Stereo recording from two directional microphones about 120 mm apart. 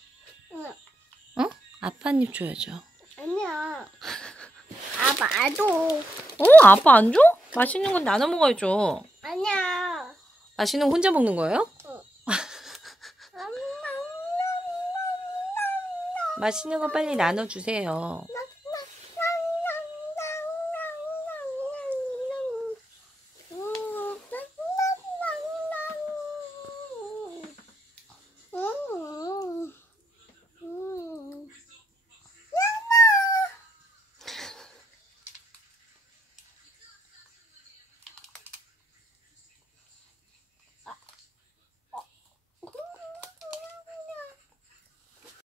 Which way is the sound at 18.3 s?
30° left (ahead or behind).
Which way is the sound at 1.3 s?
5° right (ahead or behind).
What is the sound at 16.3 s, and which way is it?
Speech, 5° right (ahead or behind).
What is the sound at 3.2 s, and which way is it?
Babbling, 10° left (ahead or behind).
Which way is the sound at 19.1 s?
20° left (ahead or behind).